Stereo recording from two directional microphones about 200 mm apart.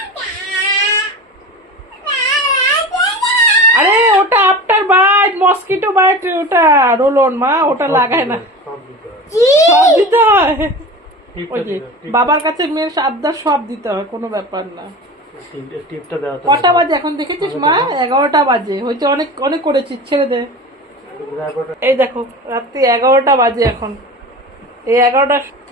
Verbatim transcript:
আরে ওটা after byte, mosquito byte, ওটা রোলন মা, ওটা লাগায় না, সব দিতে হয়। বাবার কাছে মেয়ের আবদার সব দিতে হয়, কোনো ব্যাপার না। কটা বাজে এখন দেখেছিস মা? এগারোটা বাজে, হয়তো অনেক অনেক করেছিস, ছেড়ে দে। এই দেখো রাত্রি এগারোটা বাজে এখন, এই এগারোটা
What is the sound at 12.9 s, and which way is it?
Speech, 20° right (ahead or behind).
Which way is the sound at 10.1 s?
10° right (ahead or behind).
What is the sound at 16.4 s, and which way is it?
A woman's voice, 20° right (ahead or behind).